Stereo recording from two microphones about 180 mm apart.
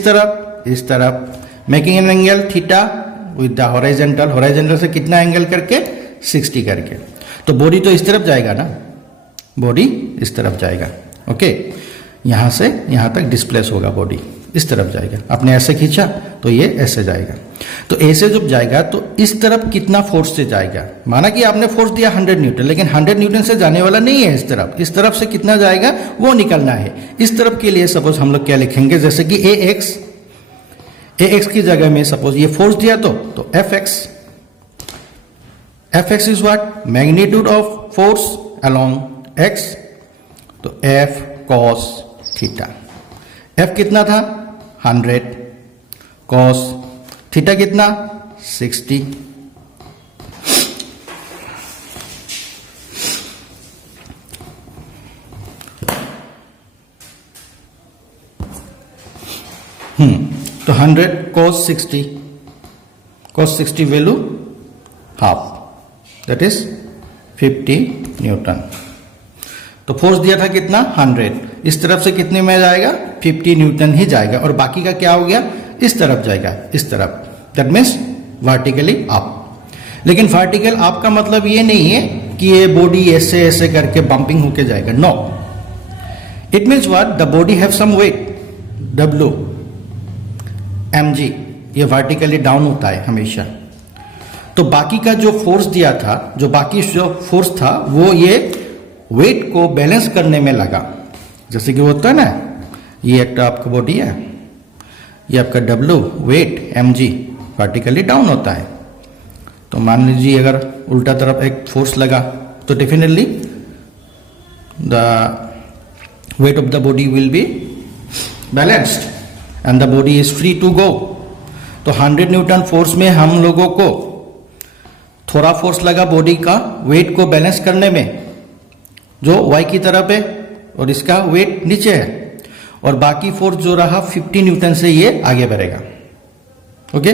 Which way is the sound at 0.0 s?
55° right (ahead or behind).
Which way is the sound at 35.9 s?
55° right (ahead or behind).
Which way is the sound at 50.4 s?
55° right (ahead or behind).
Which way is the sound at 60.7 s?
55° right (ahead or behind).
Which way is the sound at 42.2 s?
55° right (ahead or behind).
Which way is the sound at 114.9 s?
55° right (ahead or behind).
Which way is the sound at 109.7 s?
55° right (ahead or behind).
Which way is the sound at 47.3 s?
50° right (ahead or behind).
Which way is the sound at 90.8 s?
50° right (ahead or behind).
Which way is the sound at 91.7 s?
50° right (ahead or behind).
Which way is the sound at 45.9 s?
55° right (ahead or behind).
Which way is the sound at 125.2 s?
55° right (ahead or behind).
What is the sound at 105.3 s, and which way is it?
A man's voice, 55° right (ahead or behind).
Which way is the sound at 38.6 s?
55° right (ahead or behind).